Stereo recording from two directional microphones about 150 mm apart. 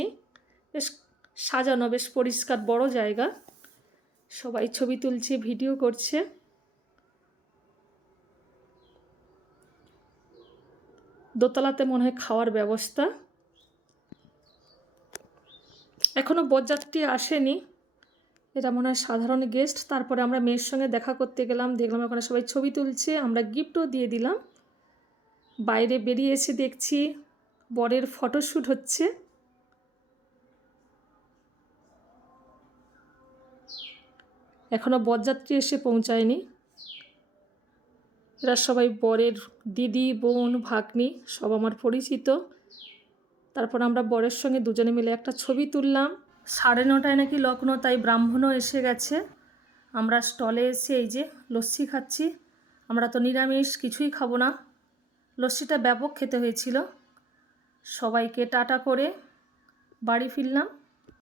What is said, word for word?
বেশ সাজানো, বেশ পরিষ্কার বড় জায়গা, সবাই ছবি তুলছে, ভিডিও করছে। দোতলাতে মনে হয় খাওয়ার ব্যবস্থা। এখনো বরযাত্রী আসেনি, এটা মনে হয় সাধারণ গেস্ট। তারপরে আমরা মেয়ের সঙ্গে দেখা করতে গেলাম, দেখলাম ওখানে সবাই ছবি তুলছে, আমরা গিফটও দিয়ে দিলাম। বাইরে বেরিয়ে এসে দেখছি বরের ফটোশ্যুট হচ্ছে। এখনো বরযাত্রী এসে পৌঁছায়নি। এরা সবাই বরের দিদি, বোন, ভাগ্নি, সব আমার পরিচিত। তারপর আমরা বরের সঙ্গে দুজনে মিলে একটা ছবি তুললাম। সাড়ে নটায় নাকি লগ্ন, তাই ব্রাহ্মণও এসে গেছে। আমরা স্টলে এসে এই যে লস্যি খাচ্ছি। আমরা তো নিরামিষ, কিছুই খাবো না। লস্যিটা ব্যাপক খেতে হয়েছিল। সবাইকে টাটা করে বাড়ি ফিরলাম।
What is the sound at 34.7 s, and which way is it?
Speech, 15° right (ahead or behind).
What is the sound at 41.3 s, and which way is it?
A woman's voice, 15° right (ahead or behind).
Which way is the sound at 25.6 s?
20° right (ahead or behind).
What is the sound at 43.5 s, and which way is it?
A woman's voice, 15° right (ahead or behind).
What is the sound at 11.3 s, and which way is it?
Speech, 10° right (ahead or behind).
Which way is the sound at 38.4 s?
15° right (ahead or behind).